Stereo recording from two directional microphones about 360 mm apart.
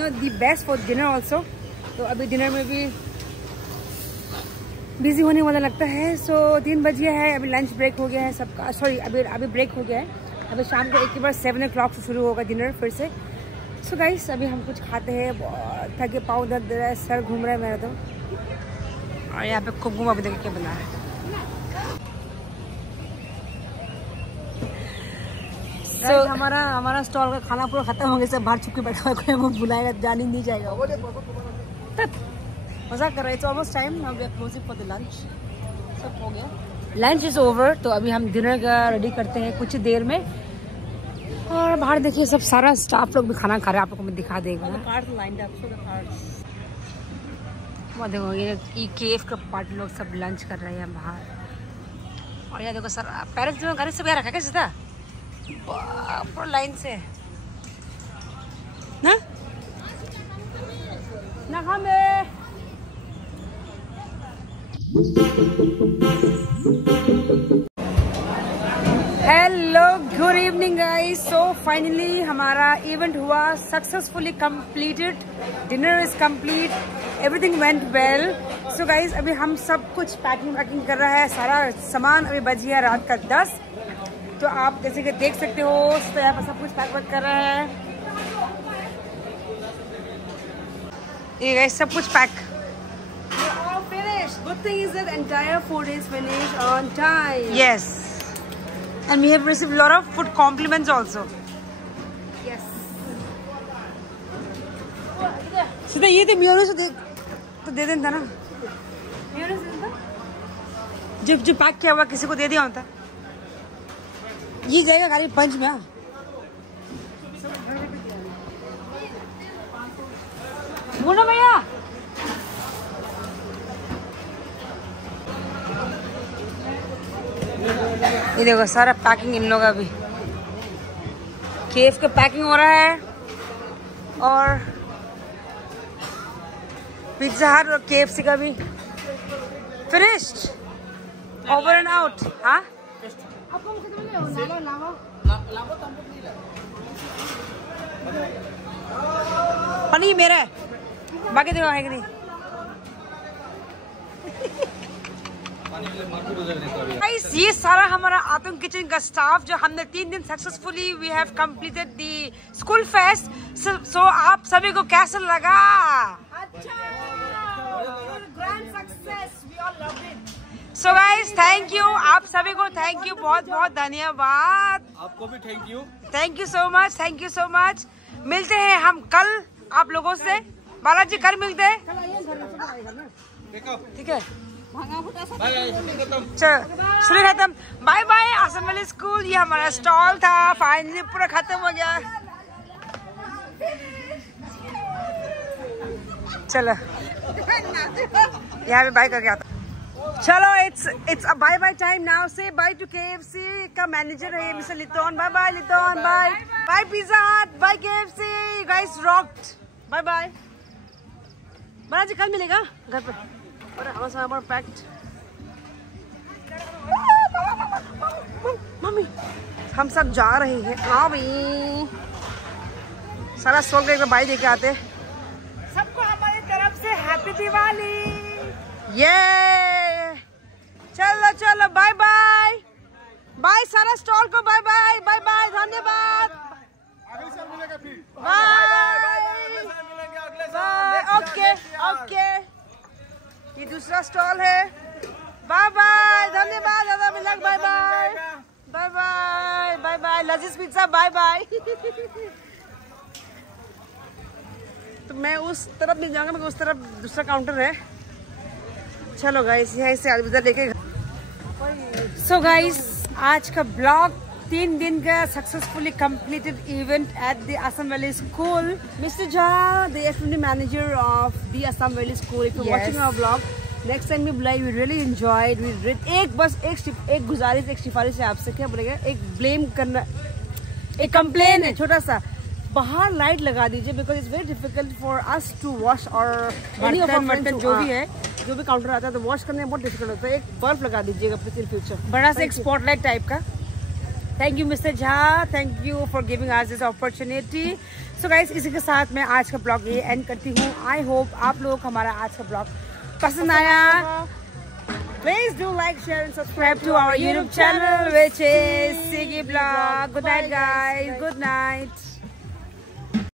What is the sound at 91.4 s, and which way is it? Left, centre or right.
A woman's voice, centre.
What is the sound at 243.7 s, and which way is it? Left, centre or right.
Speech, centre.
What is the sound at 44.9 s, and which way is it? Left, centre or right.
Speech, left.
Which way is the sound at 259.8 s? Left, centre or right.
Centre.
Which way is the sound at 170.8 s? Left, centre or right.
Centre.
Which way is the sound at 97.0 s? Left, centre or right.
Centre.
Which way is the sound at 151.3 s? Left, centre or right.
Centre.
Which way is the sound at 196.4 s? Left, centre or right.
Centre.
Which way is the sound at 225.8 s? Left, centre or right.
Right.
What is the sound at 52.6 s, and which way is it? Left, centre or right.
Speech, centre.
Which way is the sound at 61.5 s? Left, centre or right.
Centre.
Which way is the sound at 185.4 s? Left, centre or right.
Right.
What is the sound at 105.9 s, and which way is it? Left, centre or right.
A woman's voice, centre.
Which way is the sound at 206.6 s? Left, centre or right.
Centre.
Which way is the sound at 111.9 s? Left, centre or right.
Centre.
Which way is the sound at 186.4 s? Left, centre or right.
Centre.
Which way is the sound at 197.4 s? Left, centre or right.
Right.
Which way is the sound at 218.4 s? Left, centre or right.
Centre.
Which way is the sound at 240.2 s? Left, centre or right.
Centre.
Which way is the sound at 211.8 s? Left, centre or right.
Centre.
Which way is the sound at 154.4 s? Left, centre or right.
Centre.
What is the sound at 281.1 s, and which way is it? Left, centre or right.
Speech, centre.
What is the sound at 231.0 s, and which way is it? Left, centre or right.
Speech, centre.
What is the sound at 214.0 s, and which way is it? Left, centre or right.
Speech, centre.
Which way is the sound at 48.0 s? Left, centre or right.
Centre.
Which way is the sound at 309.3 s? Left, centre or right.
Centre.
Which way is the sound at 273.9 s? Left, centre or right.
Centre.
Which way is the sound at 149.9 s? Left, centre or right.
Centre.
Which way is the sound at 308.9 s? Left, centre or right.
Centre.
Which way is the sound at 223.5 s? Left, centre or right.
Centre.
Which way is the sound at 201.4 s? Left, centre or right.
Centre.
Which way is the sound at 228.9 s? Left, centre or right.
Centre.